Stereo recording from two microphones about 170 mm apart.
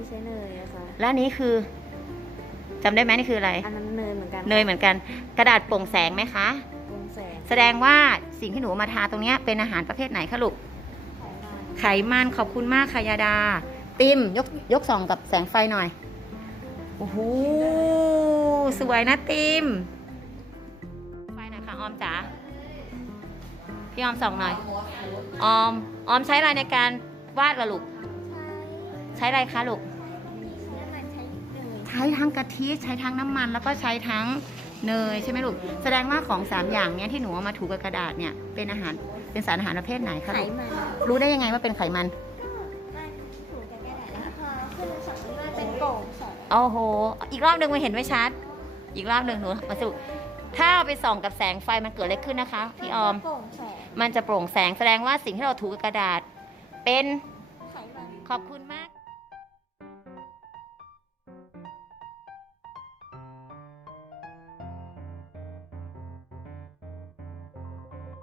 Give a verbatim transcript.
ใช้เนยอะค่ะและนี้คือจำได้ไหมนี่คืออะไรอันนั้นเนยเหมือนกันเนยเหมือนกันกระดาษโปร่งแสงไหมคะโปร่งแสงแสดงว่าสิ่งที่หนูมาทาตรงนี้เป็นอาหารประเภทไหนคะลูกไขมันขอบคุณมากค่ะยาดาติมยกยกส่องกับแสงไฟหน่อยโอ้โหสวยนะติมไฟหน่อยค่ะออมจ๋าพี่ออมส่องหน่อยออมออมใช้อะไรในการวาดล่ะลูกใช้อะไรคะลูกใช้ทั้งกะทิใช้ทั้งน้ำมันแล้วก็ใช้ทั้งเนยใช่ไหมลูกแสดงว่าของสามอย่างเนี้ยที่หนูเอามาถูกับกระดาษเนี่ยเป็นอาหารเป็นสารอาหารประเภทไหนคะลูกรู้ได้ยังไงว่าเป็นไขมันถูกับกระดาษแล้วพอขึ้นสองว่าเป็นโป่งสองโอ้โหอีกรอบหนึ่งมันเห็นไม่ชัดอีกรอบหนึ่งหนูมาสุถ้าเอาไปส่องกับแสงไฟมันเกิดอะไรขึ้นนะคะพี่ออมมันจะโปร่งแสงแสดงว่าสิ่งที่เราถูกับกระดาษเป็นไขมันขอบคุณมาก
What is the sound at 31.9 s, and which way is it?
A woman's voice, 15° left (ahead or behind).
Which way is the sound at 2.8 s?
Centre (ahead or behind).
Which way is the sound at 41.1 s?
20° left (ahead or behind).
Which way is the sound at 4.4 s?
Centre (ahead or behind).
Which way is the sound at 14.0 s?
20° left (ahead or behind).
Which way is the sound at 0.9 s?
Centre (ahead or behind).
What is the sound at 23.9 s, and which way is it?
A woman's voice, centre (ahead or behind).